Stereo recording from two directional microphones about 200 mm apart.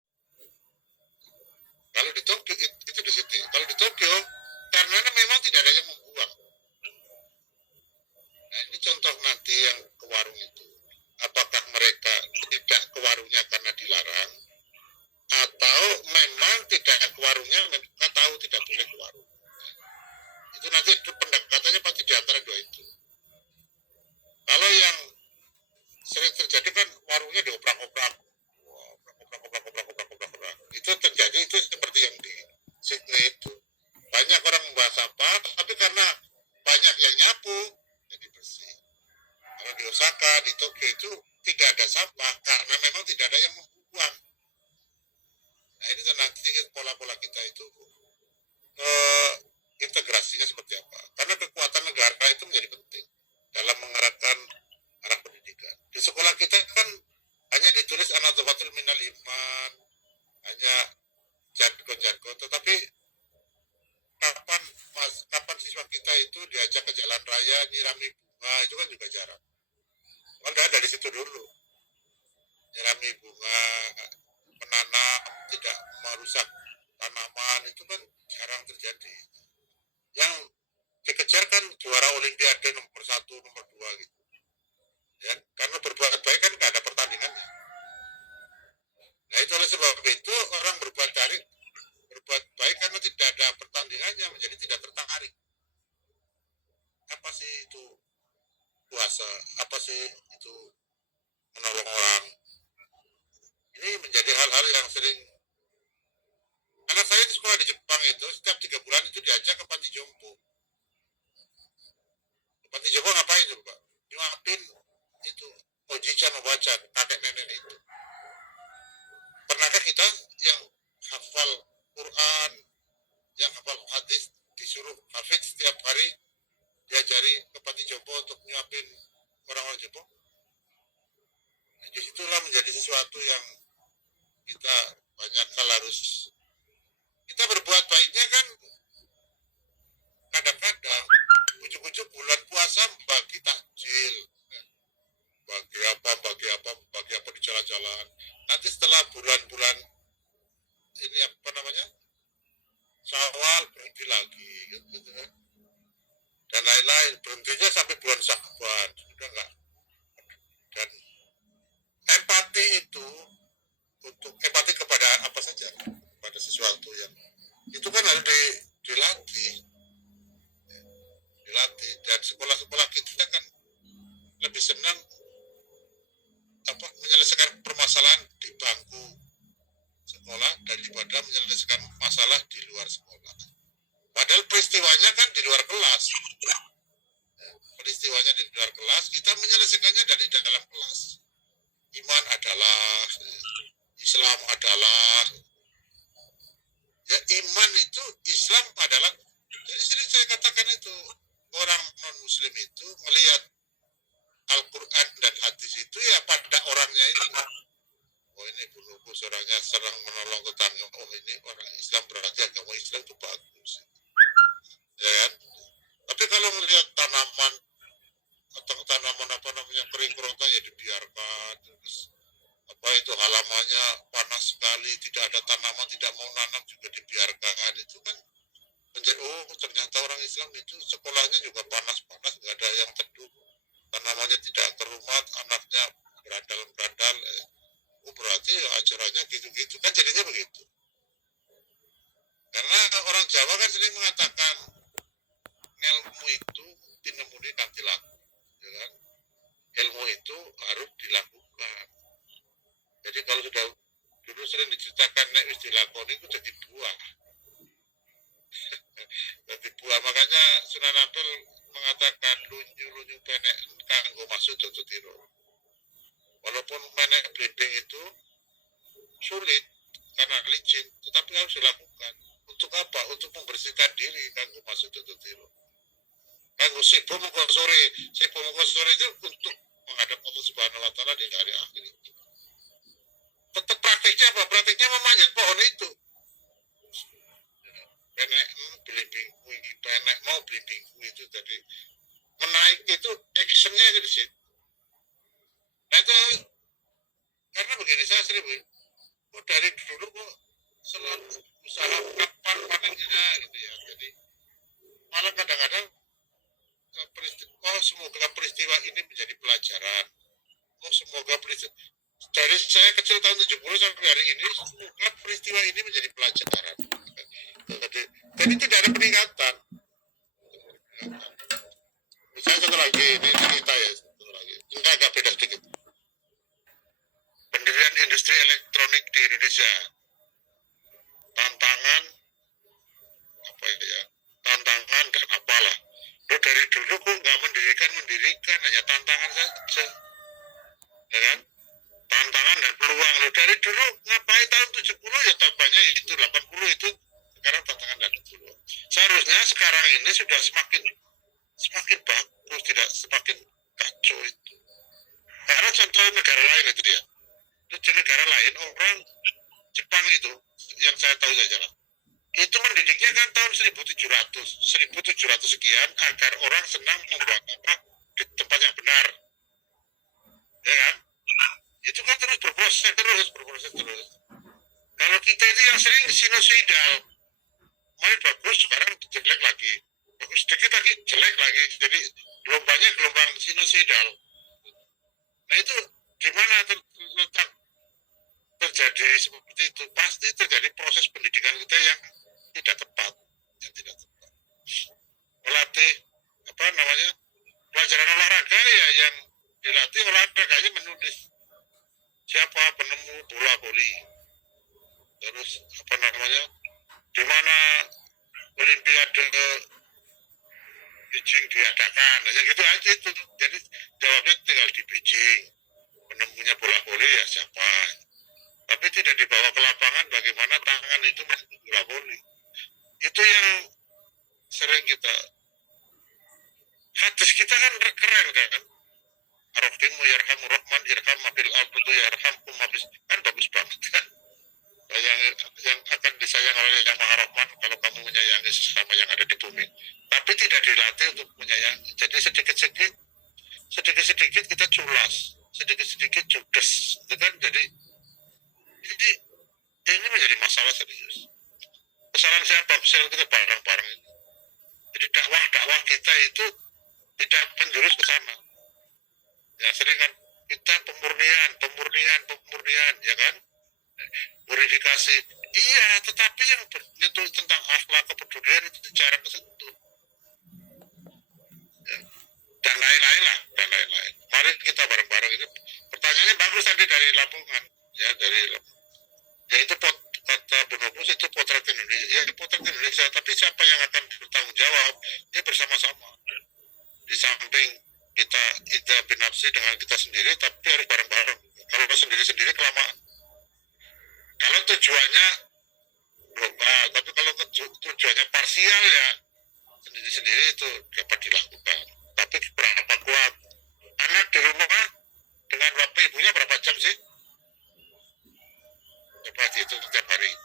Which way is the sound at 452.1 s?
60° right (ahead or behind).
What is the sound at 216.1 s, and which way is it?
A man's voice, 30° right (ahead or behind).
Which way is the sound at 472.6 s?
60° right (ahead or behind).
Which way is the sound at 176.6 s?
35° right (ahead or behind).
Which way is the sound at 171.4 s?
35° right (ahead or behind).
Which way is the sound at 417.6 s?
60° right (ahead or behind).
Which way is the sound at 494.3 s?
60° right (ahead or behind).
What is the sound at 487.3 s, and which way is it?
A man's voice, 60° right (ahead or behind).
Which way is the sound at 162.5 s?
35° right (ahead or behind).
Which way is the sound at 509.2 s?
60° right (ahead or behind).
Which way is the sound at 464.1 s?
60° right (ahead or behind).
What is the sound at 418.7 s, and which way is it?
Telephone, 60° right (ahead or behind).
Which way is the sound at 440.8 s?
55° right (ahead or behind).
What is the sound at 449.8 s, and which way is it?
Speech, 55° right (ahead or behind).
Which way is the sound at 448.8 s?
55° right (ahead or behind).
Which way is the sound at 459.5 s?
60° right (ahead or behind).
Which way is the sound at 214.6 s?
35° right (ahead or behind).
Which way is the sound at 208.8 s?
35° right (ahead or behind).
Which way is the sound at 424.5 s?
60° right (ahead or behind).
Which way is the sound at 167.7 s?
30° right (ahead or behind).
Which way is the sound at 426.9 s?
60° right (ahead or behind).